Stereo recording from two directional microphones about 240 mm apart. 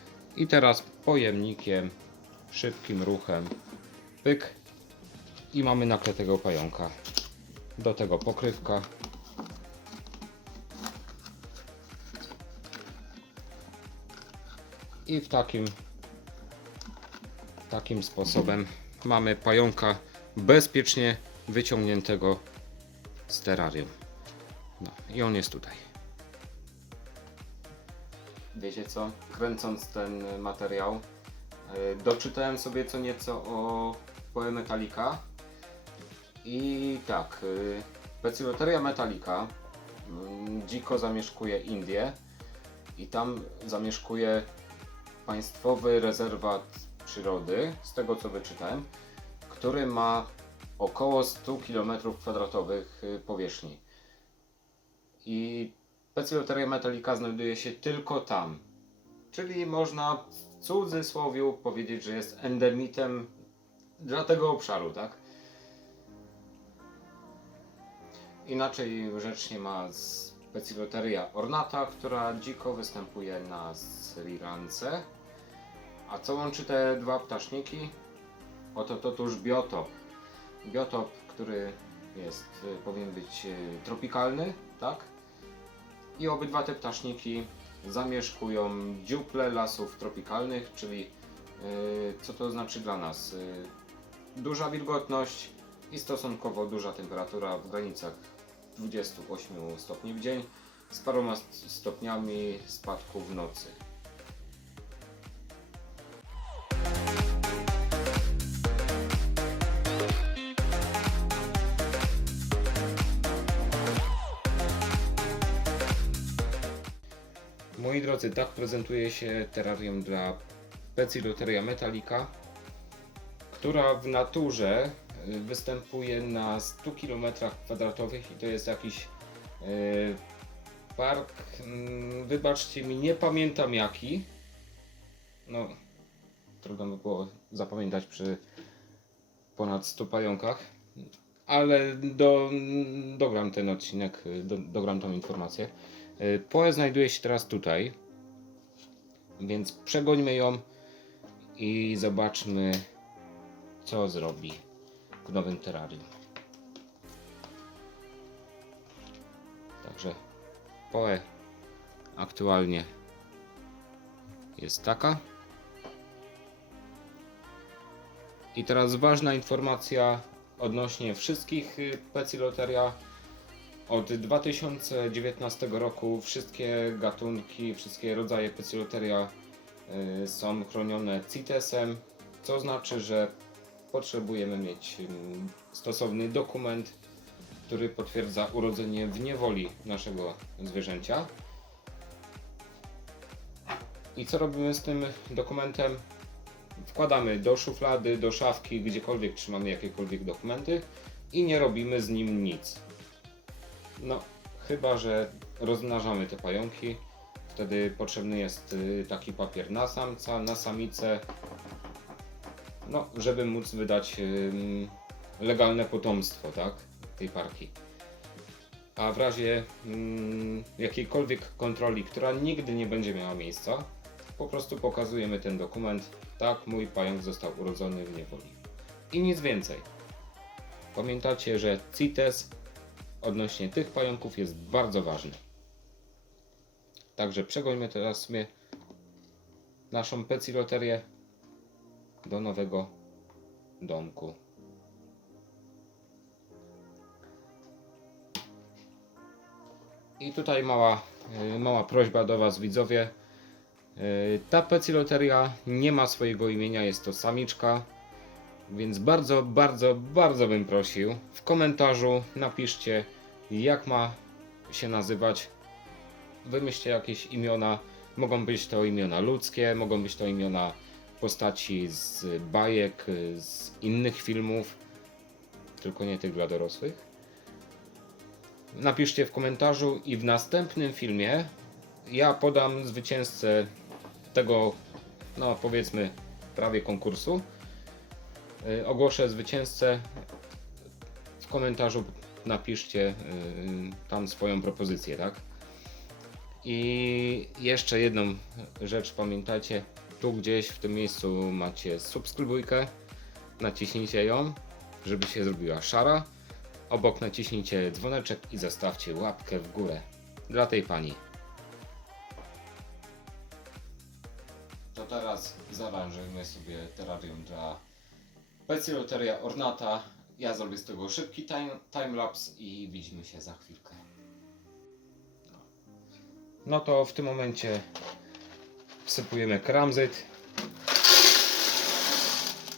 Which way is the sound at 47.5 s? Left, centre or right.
Centre.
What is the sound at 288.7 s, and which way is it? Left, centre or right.
Speech, left.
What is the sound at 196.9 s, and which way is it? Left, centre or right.
Speech, left.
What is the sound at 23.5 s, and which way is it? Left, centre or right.
Speech, left.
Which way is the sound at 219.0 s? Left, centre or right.
Left.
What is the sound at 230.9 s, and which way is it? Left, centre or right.
Speech, left.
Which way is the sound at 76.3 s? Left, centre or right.
Centre.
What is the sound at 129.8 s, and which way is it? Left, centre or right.
Speech, left.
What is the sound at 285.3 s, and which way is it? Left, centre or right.
Speech, left.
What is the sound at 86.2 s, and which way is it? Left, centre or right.
Speech, centre.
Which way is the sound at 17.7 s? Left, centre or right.
Left.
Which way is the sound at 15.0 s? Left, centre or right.
Left.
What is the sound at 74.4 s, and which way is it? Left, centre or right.
Speech, centre.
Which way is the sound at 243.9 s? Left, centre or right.
Left.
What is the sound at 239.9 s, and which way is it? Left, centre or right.
Speech, left.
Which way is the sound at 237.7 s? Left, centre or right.
Left.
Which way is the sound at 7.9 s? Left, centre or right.
Left.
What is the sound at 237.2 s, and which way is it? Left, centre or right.
Speech, left.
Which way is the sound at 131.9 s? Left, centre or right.
Left.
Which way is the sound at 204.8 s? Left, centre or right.
Left.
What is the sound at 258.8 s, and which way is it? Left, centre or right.
Speech, left.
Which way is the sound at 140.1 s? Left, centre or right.
Left.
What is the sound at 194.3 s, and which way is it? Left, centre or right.
Speech, left.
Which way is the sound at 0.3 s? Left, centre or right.
Left.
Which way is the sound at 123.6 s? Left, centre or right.
Left.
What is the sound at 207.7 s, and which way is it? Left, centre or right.
Speech, left.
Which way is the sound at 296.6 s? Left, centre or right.
Left.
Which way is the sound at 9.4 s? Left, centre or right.
Centre.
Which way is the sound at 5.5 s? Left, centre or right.
Left.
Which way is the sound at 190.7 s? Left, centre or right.
Left.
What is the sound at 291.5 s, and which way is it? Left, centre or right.
Speech, left.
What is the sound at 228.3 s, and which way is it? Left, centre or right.
Speech, left.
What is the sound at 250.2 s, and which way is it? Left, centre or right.
Speech, left.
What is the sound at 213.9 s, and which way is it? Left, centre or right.
Speech, left.